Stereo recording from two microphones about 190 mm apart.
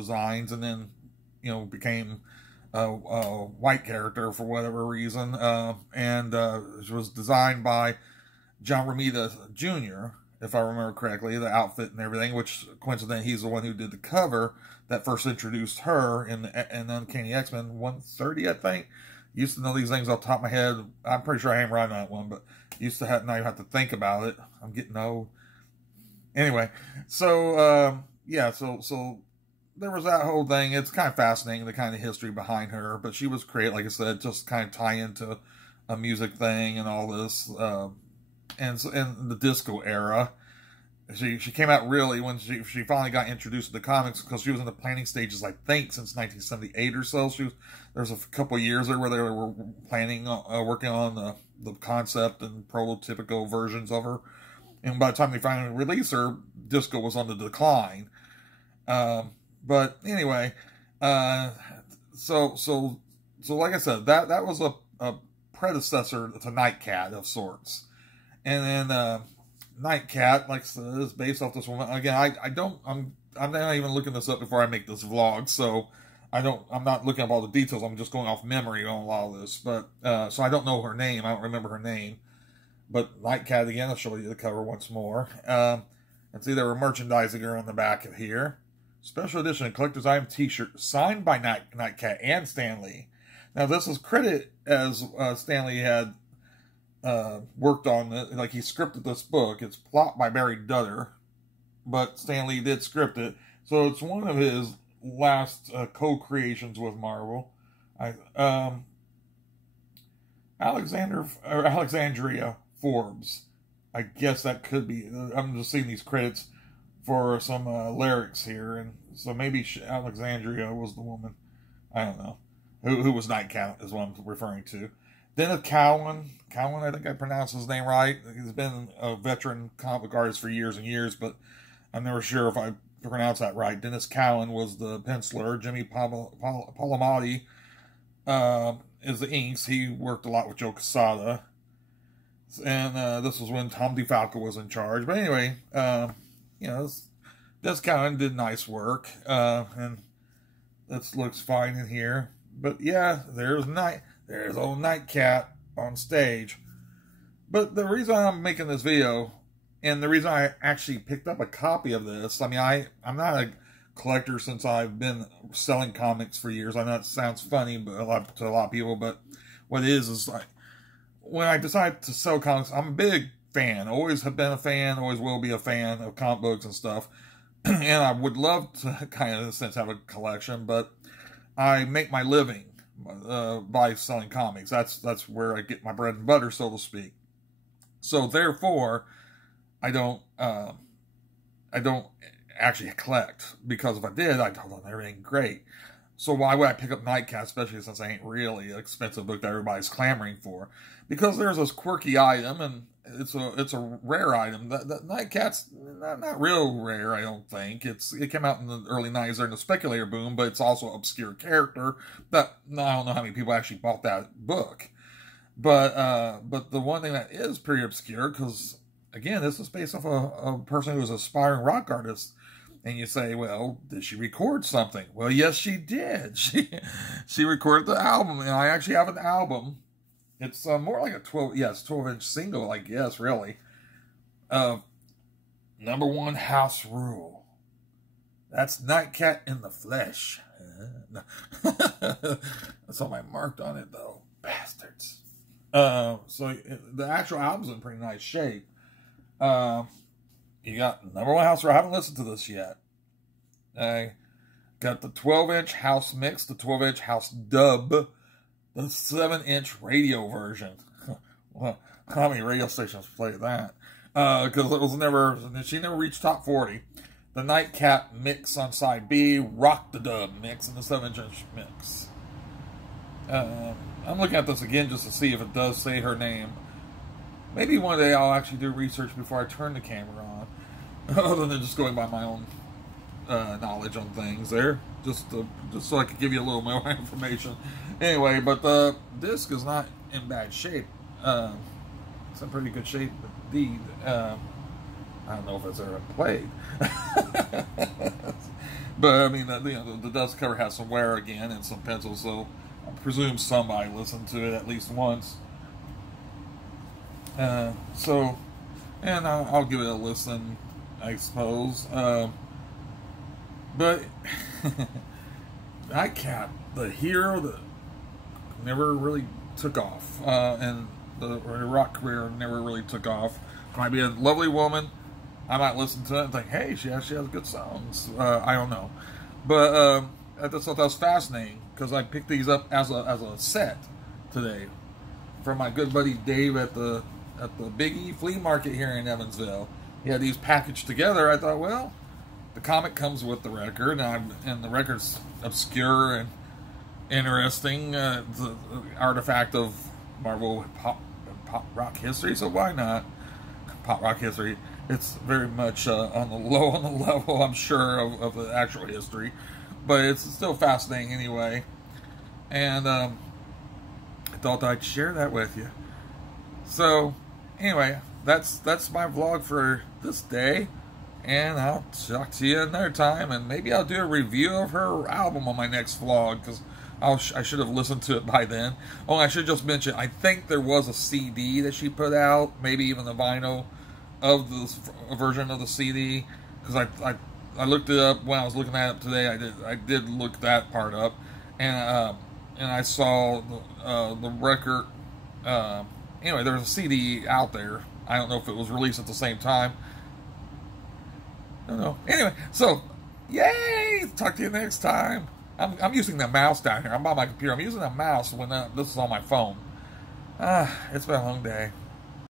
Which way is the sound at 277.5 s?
10° right (ahead or behind).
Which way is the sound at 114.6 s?
5° right (ahead or behind).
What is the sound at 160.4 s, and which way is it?
Speech, 5° right (ahead or behind).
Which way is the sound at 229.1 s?
5° right (ahead or behind).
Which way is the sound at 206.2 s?
5° right (ahead or behind).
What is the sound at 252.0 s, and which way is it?
Speech, 15° right (ahead or behind).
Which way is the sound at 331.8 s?
15° left (ahead or behind).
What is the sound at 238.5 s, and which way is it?
Speech, 15° right (ahead or behind).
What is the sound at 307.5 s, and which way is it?
A man's voice, 15° right (ahead or behind).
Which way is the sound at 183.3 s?
5° right (ahead or behind).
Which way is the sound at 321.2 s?
5° right (ahead or behind).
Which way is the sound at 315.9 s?
Centre (ahead or behind).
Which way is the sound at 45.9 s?
10° right (ahead or behind).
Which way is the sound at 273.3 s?
10° right (ahead or behind).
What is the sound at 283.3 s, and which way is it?
A man's voice, 5° right (ahead or behind).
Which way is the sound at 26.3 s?
10° right (ahead or behind).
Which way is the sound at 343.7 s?
5° right (ahead or behind).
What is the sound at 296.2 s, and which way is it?
Speech, 10° right (ahead or behind).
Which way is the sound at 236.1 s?
10° right (ahead or behind).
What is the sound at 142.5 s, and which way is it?
Speech, 5° right (ahead or behind).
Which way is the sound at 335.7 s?
Centre (ahead or behind).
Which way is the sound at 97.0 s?
5° right (ahead or behind).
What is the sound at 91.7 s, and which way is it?
Speech, centre (ahead or behind).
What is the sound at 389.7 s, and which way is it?
Speech, 5° right (ahead or behind).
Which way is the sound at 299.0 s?
20° right (ahead or behind).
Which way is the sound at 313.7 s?
5° right (ahead or behind).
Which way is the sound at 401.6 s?
5° right (ahead or behind).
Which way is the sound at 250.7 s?
15° right (ahead or behind).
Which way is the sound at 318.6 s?
5° left (ahead or behind).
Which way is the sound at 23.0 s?
10° right (ahead or behind).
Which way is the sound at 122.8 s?
10° right (ahead or behind).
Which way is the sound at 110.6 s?
5° right (ahead or behind).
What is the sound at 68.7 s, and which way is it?
Speech, 10° right (ahead or behind).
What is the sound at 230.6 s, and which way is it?
Speech, centre (ahead or behind).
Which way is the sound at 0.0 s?
5° right (ahead or behind).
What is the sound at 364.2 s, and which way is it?
Speech, 5° right (ahead or behind).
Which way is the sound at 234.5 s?
10° right (ahead or behind).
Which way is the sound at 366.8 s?
5° right (ahead or behind).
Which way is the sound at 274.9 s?
10° right (ahead or behind).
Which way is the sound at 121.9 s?
5° right (ahead or behind).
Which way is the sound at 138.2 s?
5° right (ahead or behind).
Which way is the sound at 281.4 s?
10° right (ahead or behind).